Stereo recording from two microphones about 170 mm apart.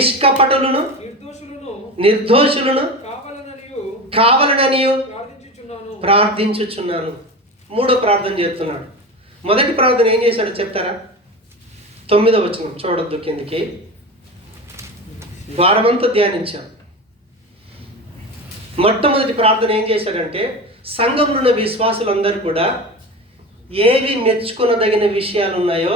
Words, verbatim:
నిష్కపటులను నిర్దోషులను కావాలననియు ప్రార్థించుచున్నాను. మూడో ప్రార్థన చేస్తున్నాడు. మొదటి ప్రార్థన ఏం చేశాడో చెప్తారా? తొమ్మిదో వచనం చూడొద్దు కిందికి, వారమంతా ధ్యానించాం. మొట్టమొదటి ప్రార్థన ఏం చేశాడంటే, సంఘంలో ఉన్న విశ్వాసులందరూ కూడా ఏవి మెచ్చుకునదగిన విషయాలు ఉన్నాయో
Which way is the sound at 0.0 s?
35° right (ahead or behind).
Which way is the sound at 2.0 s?
35° right (ahead or behind).